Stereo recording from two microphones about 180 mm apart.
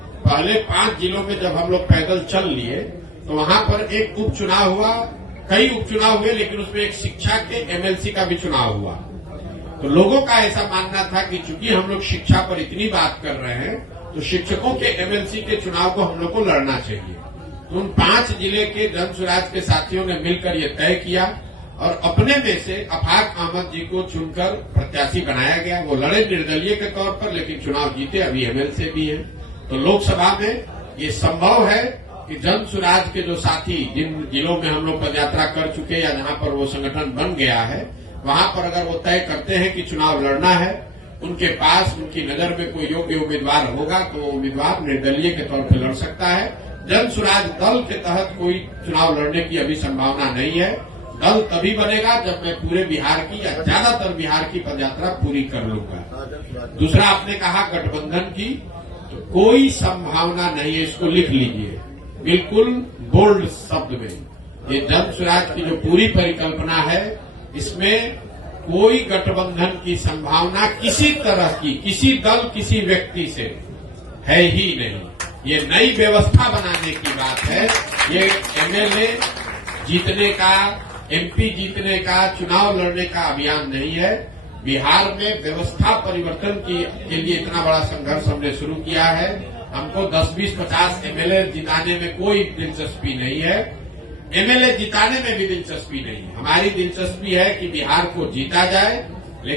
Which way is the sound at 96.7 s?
45° left (ahead or behind).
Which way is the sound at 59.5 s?
45° right (ahead or behind).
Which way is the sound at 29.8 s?
45° right (ahead or behind).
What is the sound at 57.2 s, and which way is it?
A man's voice, 45° right (ahead or behind).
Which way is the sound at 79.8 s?
45° right (ahead or behind).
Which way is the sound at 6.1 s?
45° right (ahead or behind).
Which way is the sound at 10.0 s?
45° right (ahead or behind).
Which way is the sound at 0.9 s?
45° right (ahead or behind).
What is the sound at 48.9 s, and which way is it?
A man's voice, 45° right (ahead or behind).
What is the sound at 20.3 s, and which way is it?
A man's voice, 45° right (ahead or behind).